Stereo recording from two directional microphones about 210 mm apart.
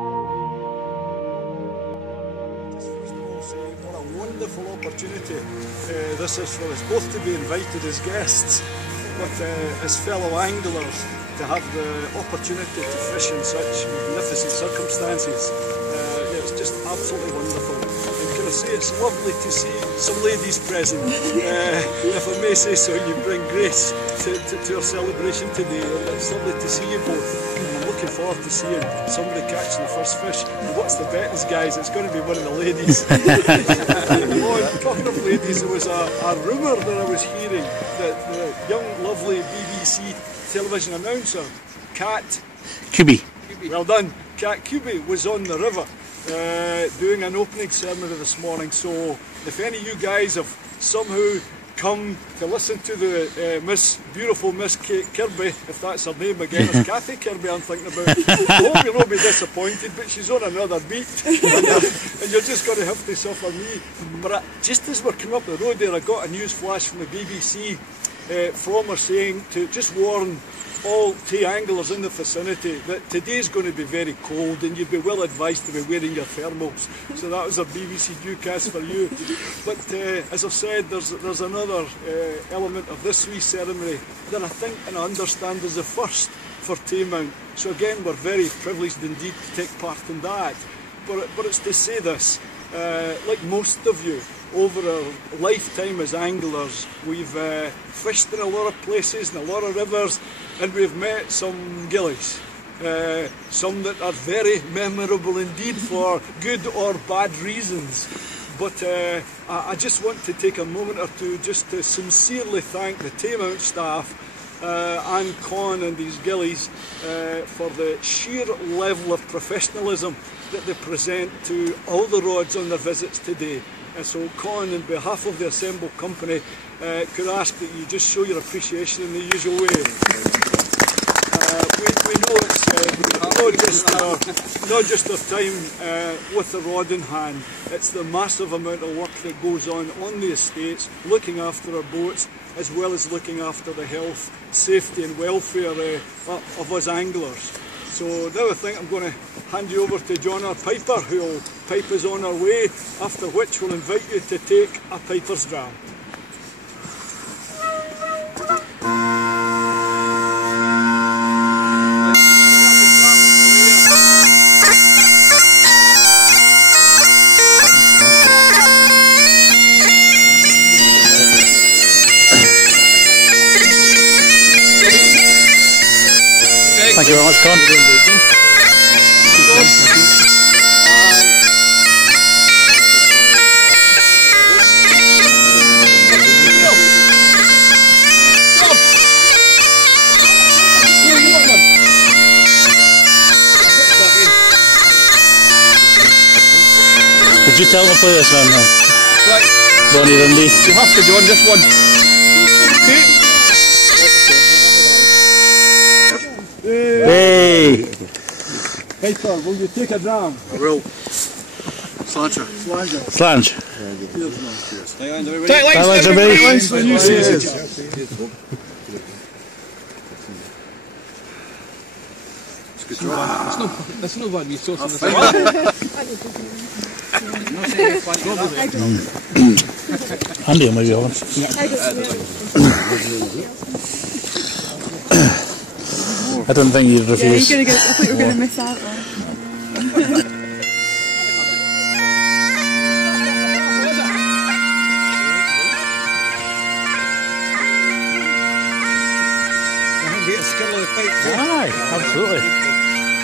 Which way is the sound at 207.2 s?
10° left (ahead or behind).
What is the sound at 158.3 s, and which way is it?
Music, 25° right (ahead or behind).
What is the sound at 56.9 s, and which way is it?
Speech, 5° left (ahead or behind).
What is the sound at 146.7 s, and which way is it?
Speech, 10° left (ahead or behind).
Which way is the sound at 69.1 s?
5° left (ahead or behind).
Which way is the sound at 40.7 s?
5° left (ahead or behind).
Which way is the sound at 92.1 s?
5° left (ahead or behind).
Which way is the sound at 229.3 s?
30° left (ahead or behind).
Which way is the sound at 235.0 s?
20° left (ahead or behind).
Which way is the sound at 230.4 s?
30° left (ahead or behind).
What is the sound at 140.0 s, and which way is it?
Speech, 10° left (ahead or behind).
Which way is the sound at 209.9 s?
25° left (ahead or behind).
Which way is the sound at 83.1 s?
5° left (ahead or behind).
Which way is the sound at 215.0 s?
35° left (ahead or behind).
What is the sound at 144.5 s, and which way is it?
Speech, 10° left (ahead or behind).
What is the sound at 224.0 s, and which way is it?
Speech, 30° left (ahead or behind).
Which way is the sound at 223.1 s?
15° left (ahead or behind).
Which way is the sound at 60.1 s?
5° left (ahead or behind).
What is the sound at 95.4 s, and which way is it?
A man's voice, 5° left (ahead or behind).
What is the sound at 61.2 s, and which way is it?
Speech, 25° right (ahead or behind).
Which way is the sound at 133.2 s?
10° left (ahead or behind).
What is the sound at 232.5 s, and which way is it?
Speech, 15° left (ahead or behind).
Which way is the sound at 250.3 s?
50° left (ahead or behind).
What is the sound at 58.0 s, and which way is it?
Speech, 5° right (ahead or behind).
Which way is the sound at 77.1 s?
5° left (ahead or behind).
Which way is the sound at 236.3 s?
25° left (ahead or behind).